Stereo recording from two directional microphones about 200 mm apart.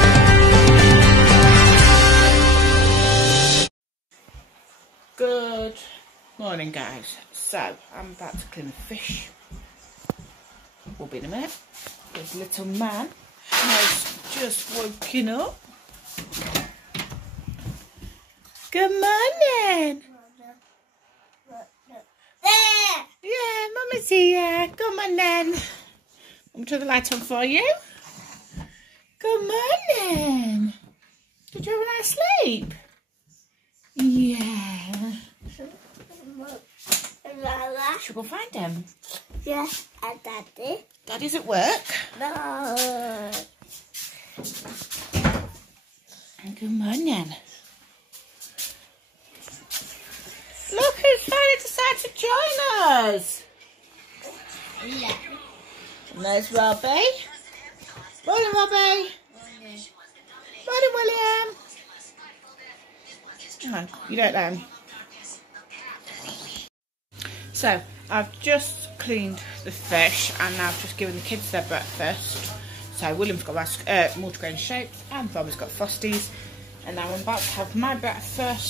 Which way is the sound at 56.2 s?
25° right (ahead or behind).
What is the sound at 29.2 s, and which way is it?
A child's voice, 10° left (ahead or behind).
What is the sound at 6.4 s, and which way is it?
A woman's voice, 10° left (ahead or behind).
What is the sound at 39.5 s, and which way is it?
A child's voice, 15° left (ahead or behind).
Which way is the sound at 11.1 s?
5° left (ahead or behind).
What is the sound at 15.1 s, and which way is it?
Speech, 5° right (ahead or behind).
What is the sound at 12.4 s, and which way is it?
Speech, 10° left (ahead or behind).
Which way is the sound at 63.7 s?
15° right (ahead or behind).